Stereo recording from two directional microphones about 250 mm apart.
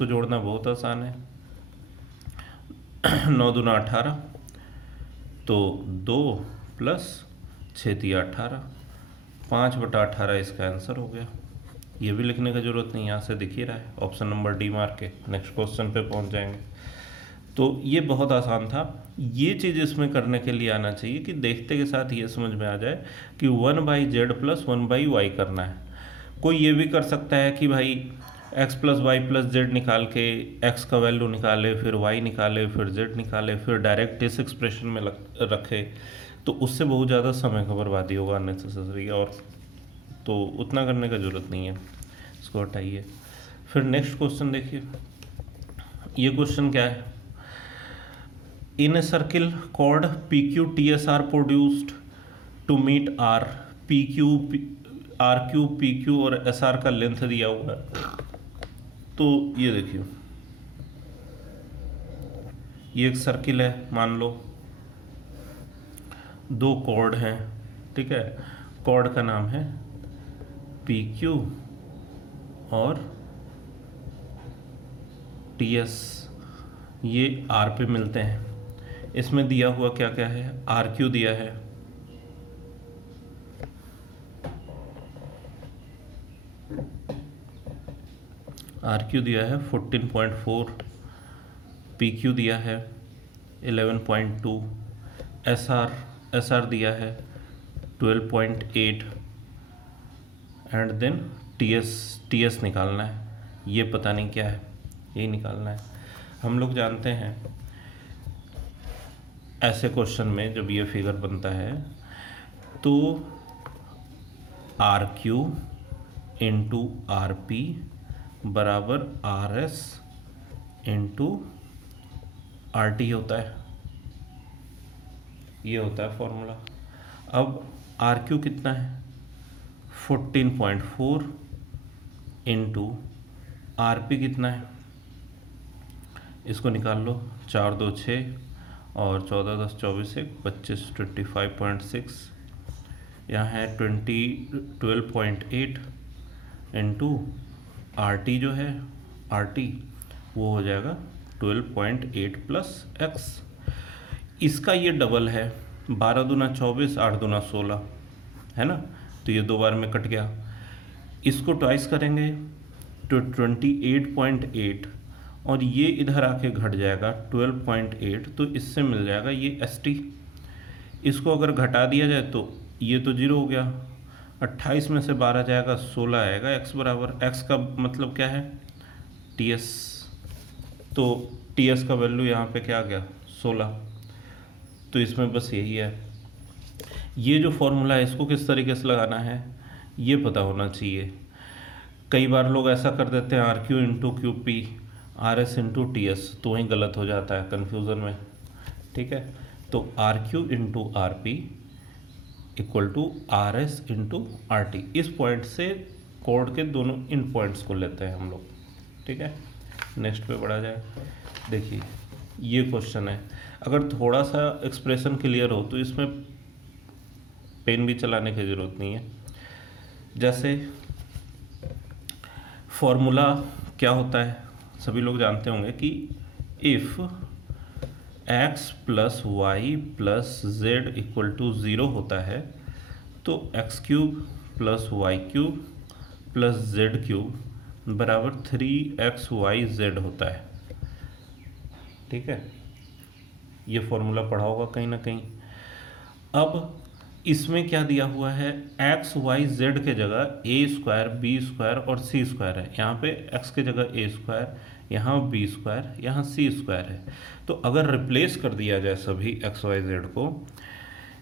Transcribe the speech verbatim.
तो जोड़ना बहुत आसान है। नौ दूना अठारह, तो दो प्लस छः तिया अठारह, पाँच बटा अठारह इसका आंसर हो गया। ये भी लिखने की ज़रूरत नहीं, यहाँ से दिख ही रहा है। ऑप्शन नंबर डी मार्क के नेक्स्ट क्वेश्चन पे पहुँच जाएंगे। तो ये बहुत आसान था। ये चीज़ इसमें करने के लिए आना चाहिए कि देखते के साथ ये समझ में आ जाए कि one by Z plus one by Y करना है। कोई ये भी कर सकता है कि भाई x plus Y plus Z निकाल के एक्स का वैल्यू निकाले, फिर वाई निकाले, फिर जेड निकाले, फिर डायरेक्ट इस एक्सप्रेशन में रखे, तो उससे बहुत ज़्यादा समय का बर्बादी होगा अननेसेसरी, और तो उतना करने का ज़रूरत नहीं है, इसको हटाइए। फिर नेक्स्ट क्वेश्चन देखिए। ये क्वेश्चन क्या है? इन a circle cord P Q T S R produced to meet are, P Q R Q P Q और एस आर का लेंथ दिया हुआ है। तो ये देखिए, ये एक सर्किल है, मान लो दो कॉर्ड हैं, ठीक है। कॉर्ड का नाम है पी क्यू और टी एस, ये आर पे मिलते हैं। इसमें दिया हुआ क्या क्या है? आर क्यू दिया है, आर क्यू दिया है fourteen point four, P Q दिया है eleven point two, S R S R दिया है twelve point eight, and then T S T S निकालना है। ये पता नहीं क्या है, यही निकालना है। हम लोग जानते हैं ऐसे क्वेश्चन में जब ये फिगर बनता है तो are Q into R P बराबर R S into R T होता है, ये होता है फॉर्मूला। अब आर क्यू कितना है? Fourteen point four into R P कितना है? इसको निकाल लो, चार दो छः और चौदह दस चौबीस एक पच्चीस, ट्वेंटी फाइव पॉइंट सिक्स, यहाँ है twenty twelve point eight into R T जो है आर टी वो हो जाएगा twelve point eight plus x. इसका ये डबल है, बारह दूना चौबीस, आठ दूना सोलह, है ना। तो ये दो बार में कट गया। इसको ट्वाइस करेंगे तो ट्वेंटी एट पॉइंट एट और ये इधर आके घट जाएगा ट्वेल्व पॉइंट एट, तो इससे मिल जाएगा ये एस टी। इसको अगर घटा दिया जाए तो ये तो जीरो हो गया, अट्ठाईस में से बारह जाएगा, सोलह आएगा, एक्स बराबर, एक्स का मतलब क्या है? T S. तो टी एस का वैल्यू यहाँ पे क्या आ गया? सोलह। तो इसमें बस यही है। ये जो फॉर्मूला है इसको किस तरीके से लगाना है ये पता होना चाहिए। कई बार लोग ऐसा कर देते हैं are Q into Q P, R S into T S, तो वहीं गलत हो जाता है कन्फ्यूज़न में, ठीक है। तो are Q into R P equal to R S into R T. इस पॉइंट से कोड के दोनों इन पॉइंट्स को लेते हैं हम लोग, ठीक है। नेक्स्ट पे बढ़ा जाए। देखिए ये क्वेश्चन है, अगर थोड़ा सा एक्सप्रेशन क्लियर हो तो इसमें पेन भी चलाने की ज़रूरत नहीं है। जैसे फॉर्मूला क्या होता है सभी लोग जानते होंगे कि if x plus Y plus Z equal to zero होता है तो x cube plus Y cube plus Z cube बराबर थ्री एक्स वाई जेड होता है, ठीक है। ये फॉर्मूला पढ़ा होगा कहीं ना कहीं। अब इसमें क्या दिया हुआ है? एक्स वाई जेड के जगह ए स्क्वायर बी स्क्वायर और सी स्क्वायर है। यहाँ पे एक्स के जगह ए स्क्वायर, यहाँ बी स्क्वायर, यहाँ सी स्क्वायर है। तो अगर रिप्लेस कर दिया जाए सभी एक्स वाई जेड को,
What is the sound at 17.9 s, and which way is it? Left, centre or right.
Speech, right.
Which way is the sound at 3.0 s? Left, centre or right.
Right.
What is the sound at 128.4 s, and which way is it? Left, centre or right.
Speech, right.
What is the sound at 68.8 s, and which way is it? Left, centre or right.
A man's voice, right.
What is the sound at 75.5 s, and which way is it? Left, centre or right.
Speech, right.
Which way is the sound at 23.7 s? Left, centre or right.
Right.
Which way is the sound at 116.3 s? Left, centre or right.
Right.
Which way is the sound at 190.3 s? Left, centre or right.
Right.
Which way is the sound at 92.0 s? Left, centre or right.
Right.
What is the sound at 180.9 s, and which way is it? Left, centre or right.
A man's voice, centre.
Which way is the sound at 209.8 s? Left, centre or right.
Right.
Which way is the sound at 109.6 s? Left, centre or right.
Right.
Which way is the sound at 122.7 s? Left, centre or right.
Right.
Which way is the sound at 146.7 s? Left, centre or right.
Right.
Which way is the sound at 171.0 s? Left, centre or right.
Right.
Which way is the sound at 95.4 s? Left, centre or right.
Right.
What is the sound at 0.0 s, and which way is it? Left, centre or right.
Speech, right.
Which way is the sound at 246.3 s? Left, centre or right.
Right.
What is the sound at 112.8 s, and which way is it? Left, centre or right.
Speech, right.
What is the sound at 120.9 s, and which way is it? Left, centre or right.
Speech, right.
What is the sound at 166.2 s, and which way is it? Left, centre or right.
Speech, right.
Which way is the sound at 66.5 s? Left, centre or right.
Right.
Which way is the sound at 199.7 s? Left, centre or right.
Right.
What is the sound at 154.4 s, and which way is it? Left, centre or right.
Speech, right.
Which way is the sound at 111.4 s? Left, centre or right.
Right.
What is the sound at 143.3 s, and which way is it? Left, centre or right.
Speech, right.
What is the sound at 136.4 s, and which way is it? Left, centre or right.
Speech, right.